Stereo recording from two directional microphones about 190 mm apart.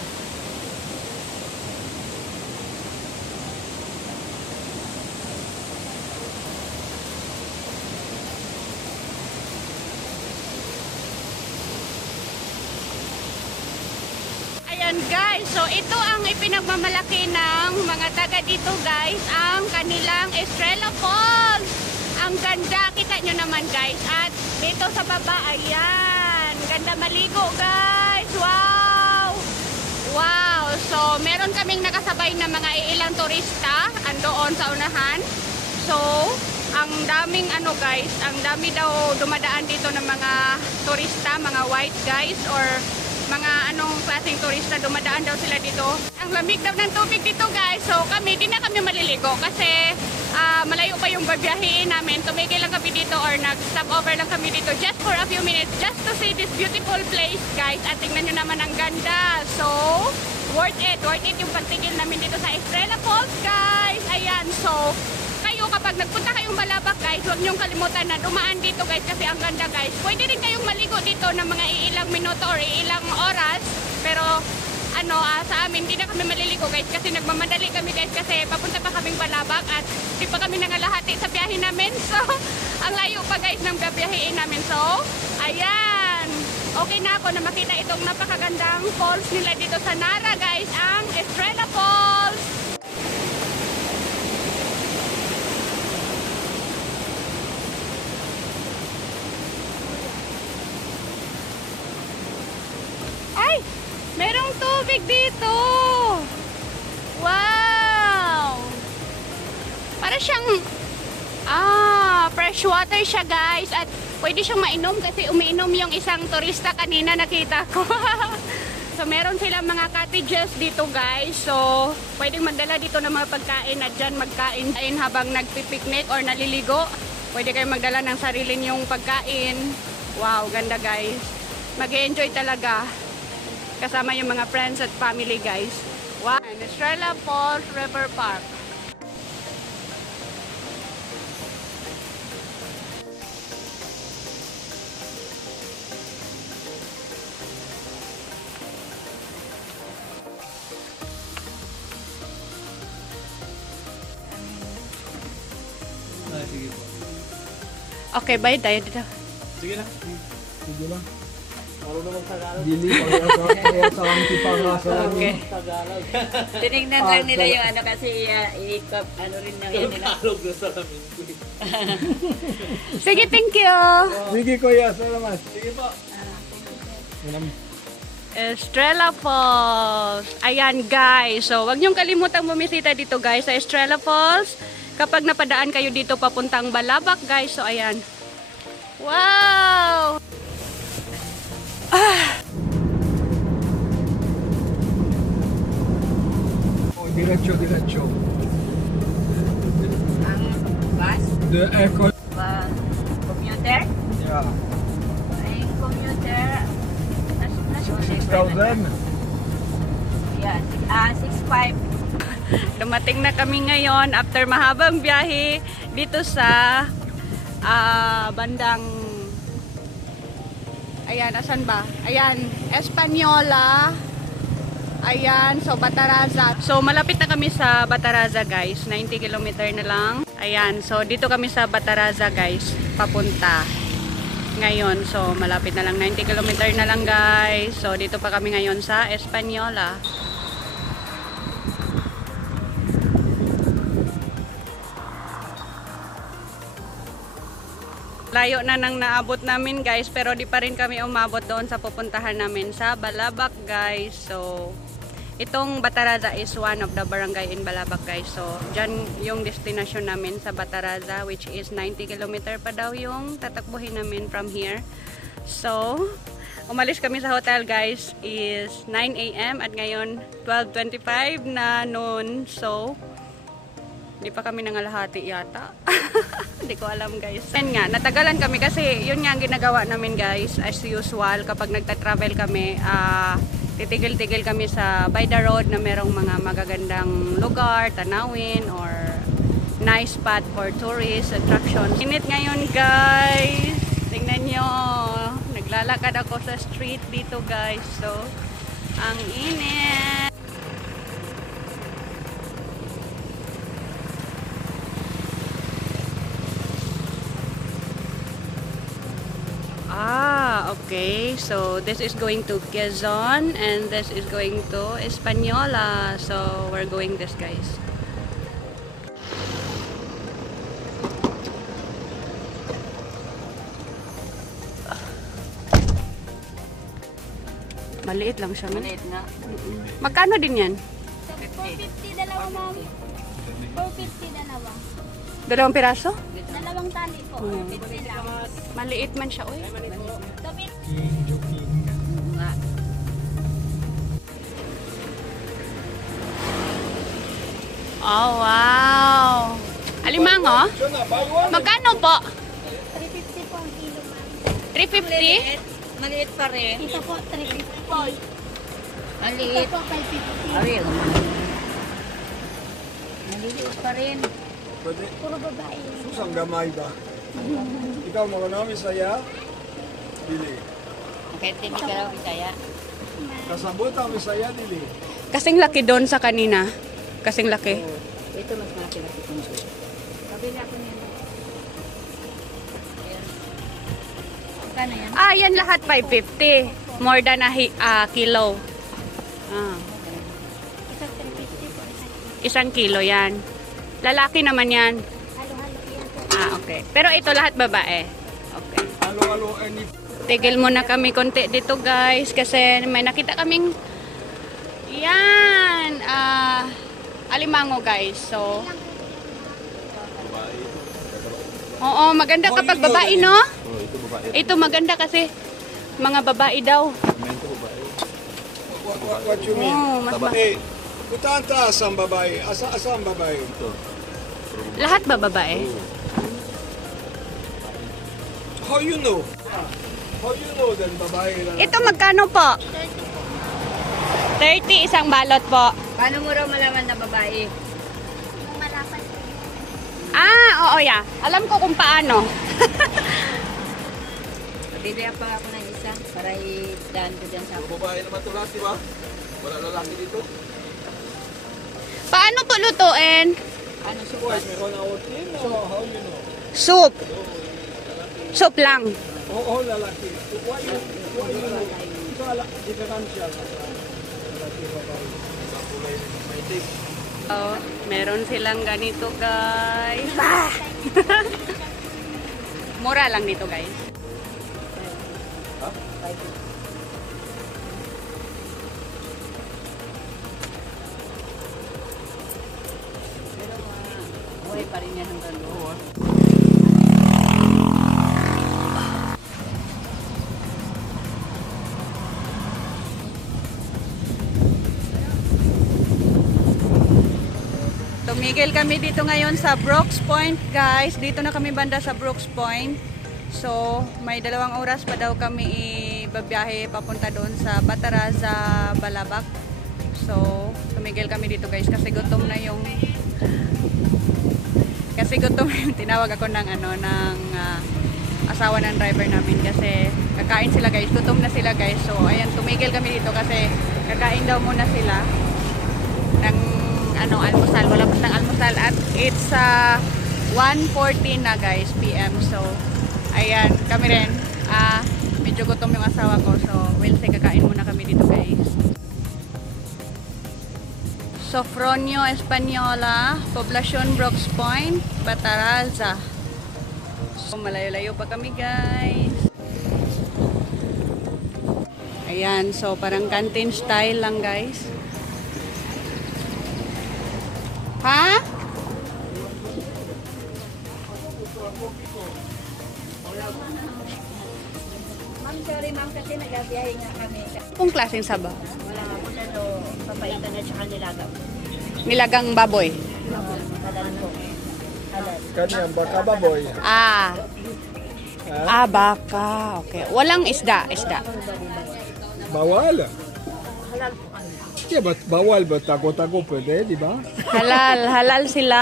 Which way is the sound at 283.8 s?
Centre (ahead or behind).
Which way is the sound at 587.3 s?
Centre (ahead or behind).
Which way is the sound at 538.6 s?
Centre (ahead or behind).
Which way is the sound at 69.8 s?
5° left (ahead or behind).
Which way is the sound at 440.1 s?
10° right (ahead or behind).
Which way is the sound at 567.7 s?
Centre (ahead or behind).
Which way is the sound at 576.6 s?
5° right (ahead or behind).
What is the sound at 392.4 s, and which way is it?
A woman's voice, 5° right (ahead or behind).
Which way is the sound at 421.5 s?
40° right (ahead or behind).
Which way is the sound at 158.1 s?
Centre (ahead or behind).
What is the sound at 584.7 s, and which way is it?
Speech, 55° right (ahead or behind).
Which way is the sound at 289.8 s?
5° right (ahead or behind).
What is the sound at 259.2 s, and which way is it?
A woman's voice, 5° right (ahead or behind).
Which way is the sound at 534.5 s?
5° left (ahead or behind).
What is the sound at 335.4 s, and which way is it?
Speech, 10° right (ahead or behind).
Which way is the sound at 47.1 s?
Centre (ahead or behind).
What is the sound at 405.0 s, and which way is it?
Speech, centre (ahead or behind).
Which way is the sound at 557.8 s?
5° left (ahead or behind).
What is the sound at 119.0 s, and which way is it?
Speech, 10° left (ahead or behind).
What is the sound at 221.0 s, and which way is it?
Speech, 20° left (ahead or behind).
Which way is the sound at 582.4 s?
50° right (ahead or behind).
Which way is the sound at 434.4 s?
Centre (ahead or behind).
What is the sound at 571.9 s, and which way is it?
Speech, centre (ahead or behind).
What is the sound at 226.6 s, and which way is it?
Speech, centre (ahead or behind).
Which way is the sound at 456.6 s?
20° right (ahead or behind).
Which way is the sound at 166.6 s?
45° right (ahead or behind).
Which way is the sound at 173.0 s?
10° left (ahead or behind).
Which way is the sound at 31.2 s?
Centre (ahead or behind).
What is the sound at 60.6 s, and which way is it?
Speech, 10° left (ahead or behind).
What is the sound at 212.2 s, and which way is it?
Speech, centre (ahead or behind).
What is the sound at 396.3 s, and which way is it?
Speech, 5° right (ahead or behind).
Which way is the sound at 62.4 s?
10° left (ahead or behind).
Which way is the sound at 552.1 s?
10° left (ahead or behind).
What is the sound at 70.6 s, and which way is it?
Music, 5° left (ahead or behind).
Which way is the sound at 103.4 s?
10° left (ahead or behind).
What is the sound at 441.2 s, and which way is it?
Speech, 20° right (ahead or behind).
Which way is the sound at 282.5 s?
5° right (ahead or behind).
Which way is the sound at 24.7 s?
10° left (ahead or behind).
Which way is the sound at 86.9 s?
10° left (ahead or behind).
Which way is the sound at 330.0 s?
15° right (ahead or behind).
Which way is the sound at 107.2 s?
Centre (ahead or behind).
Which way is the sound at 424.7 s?
5° left (ahead or behind).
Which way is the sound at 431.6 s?
15° right (ahead or behind).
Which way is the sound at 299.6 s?
Centre (ahead or behind).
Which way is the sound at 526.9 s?
Centre (ahead or behind).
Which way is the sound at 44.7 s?
Centre (ahead or behind).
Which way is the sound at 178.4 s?
10° right (ahead or behind).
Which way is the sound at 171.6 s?
35° right (ahead or behind).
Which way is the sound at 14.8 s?
5° left (ahead or behind).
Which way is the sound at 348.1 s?
Centre (ahead or behind).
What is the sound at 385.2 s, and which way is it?
Speech, 15° right (ahead or behind).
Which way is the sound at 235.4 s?
Centre (ahead or behind).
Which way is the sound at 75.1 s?
5° left (ahead or behind).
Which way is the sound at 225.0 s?
20° left (ahead or behind).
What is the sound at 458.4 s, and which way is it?
Speech, 10° right (ahead or behind).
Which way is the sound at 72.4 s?
5° left (ahead or behind).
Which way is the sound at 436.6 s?
40° right (ahead or behind).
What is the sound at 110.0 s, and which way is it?
Speech, centre (ahead or behind).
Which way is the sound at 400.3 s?
Centre (ahead or behind).